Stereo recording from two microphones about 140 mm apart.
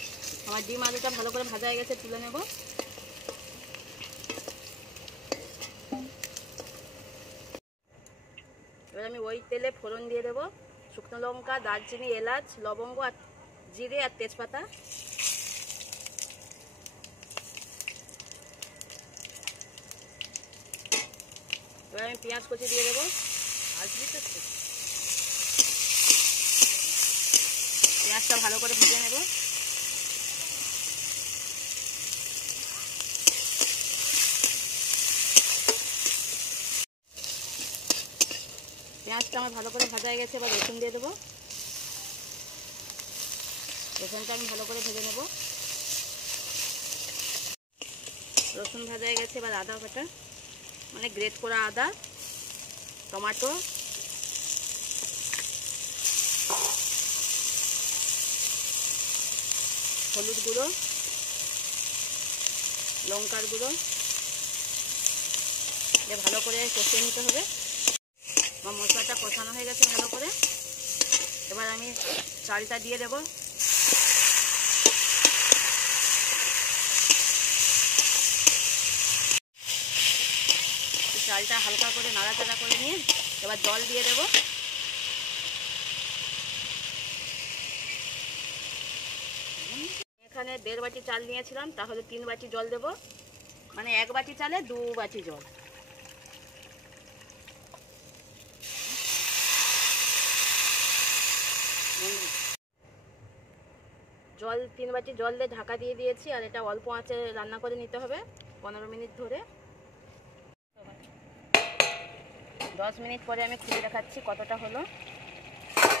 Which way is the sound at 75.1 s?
15° left (ahead or behind).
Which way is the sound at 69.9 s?
20° left (ahead or behind).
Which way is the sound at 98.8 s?
5° left (ahead or behind).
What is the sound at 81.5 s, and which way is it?
Stir, 5° left (ahead or behind).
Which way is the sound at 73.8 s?
15° left (ahead or behind).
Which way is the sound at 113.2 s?
35° right (ahead or behind).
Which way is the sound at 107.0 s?
5° right (ahead or behind).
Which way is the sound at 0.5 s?
30° right (ahead or behind).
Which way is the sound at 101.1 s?
15° left (ahead or behind).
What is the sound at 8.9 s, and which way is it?
Speech, 5° left (ahead or behind).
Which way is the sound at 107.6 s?
5° left (ahead or behind).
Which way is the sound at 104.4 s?
10° right (ahead or behind).